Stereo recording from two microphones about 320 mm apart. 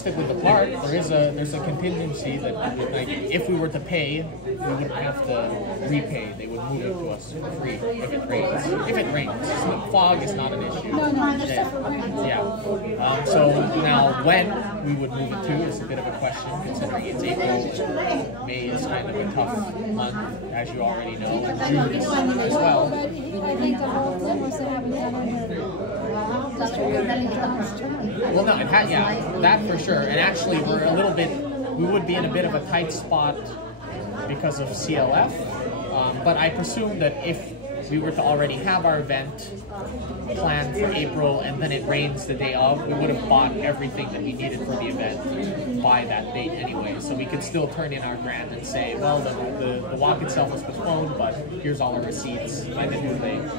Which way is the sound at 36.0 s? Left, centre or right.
Left.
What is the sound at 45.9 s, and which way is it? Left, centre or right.
Speech, left.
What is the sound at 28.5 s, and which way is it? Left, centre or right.
A woman's voice, left.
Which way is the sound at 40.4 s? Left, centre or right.
Left.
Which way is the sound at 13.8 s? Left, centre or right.
Left.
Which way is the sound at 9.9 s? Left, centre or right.
Left.